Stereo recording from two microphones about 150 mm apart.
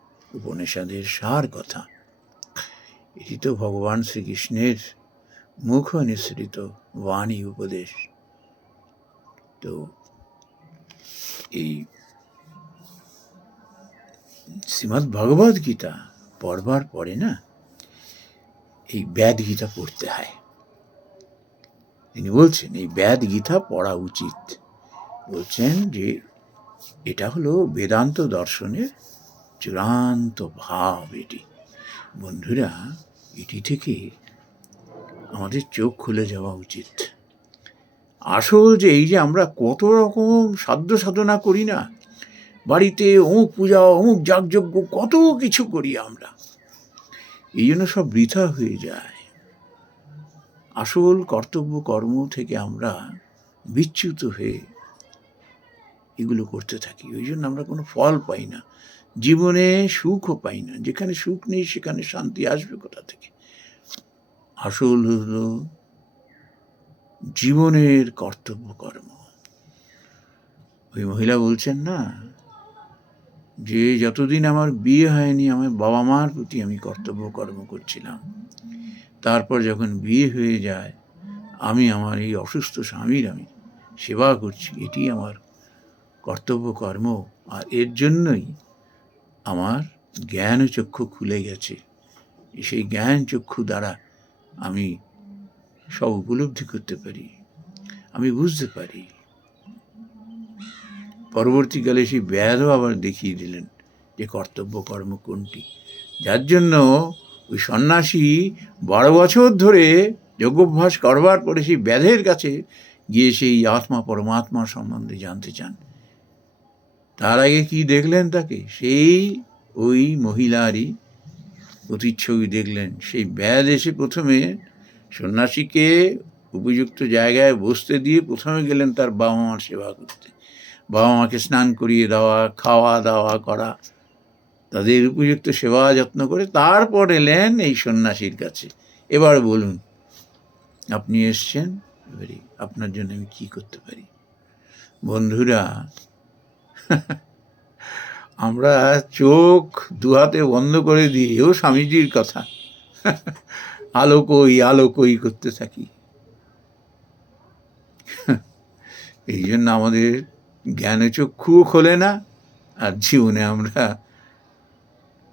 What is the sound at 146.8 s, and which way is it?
Cat, 30° left (ahead or behind).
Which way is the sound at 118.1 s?
25° left (ahead or behind).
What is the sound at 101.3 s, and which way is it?
Speech, 30° left (ahead or behind).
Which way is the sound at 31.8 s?
25° left (ahead or behind).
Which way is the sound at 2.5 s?
25° left (ahead or behind).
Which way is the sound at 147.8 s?
25° left (ahead or behind).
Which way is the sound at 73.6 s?
30° left (ahead or behind).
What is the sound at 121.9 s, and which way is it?
A man's voice, 25° left (ahead or behind).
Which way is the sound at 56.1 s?
30° left (ahead or behind).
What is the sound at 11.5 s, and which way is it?
Speech, 25° left (ahead or behind).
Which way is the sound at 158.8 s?
25° left (ahead or behind).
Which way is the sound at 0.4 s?
30° left (ahead or behind).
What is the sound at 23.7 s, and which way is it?
Speech, 25° left (ahead or behind).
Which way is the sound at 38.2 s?
25° left (ahead or behind).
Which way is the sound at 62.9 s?
30° left (ahead or behind).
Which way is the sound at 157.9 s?
25° left (ahead or behind).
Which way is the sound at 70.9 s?
25° left (ahead or behind).